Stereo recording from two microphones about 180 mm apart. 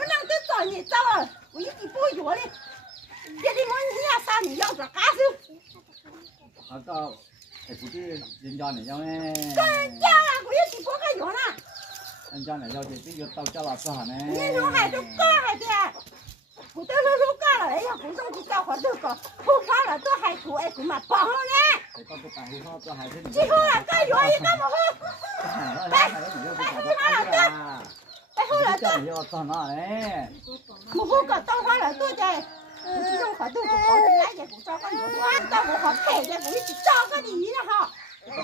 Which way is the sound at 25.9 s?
15° right (ahead or behind).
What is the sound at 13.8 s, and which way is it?
Speech, 15° right (ahead or behind).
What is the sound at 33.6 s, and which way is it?
Chicken, 55° left (ahead or behind).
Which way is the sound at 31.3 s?
15° right (ahead or behind).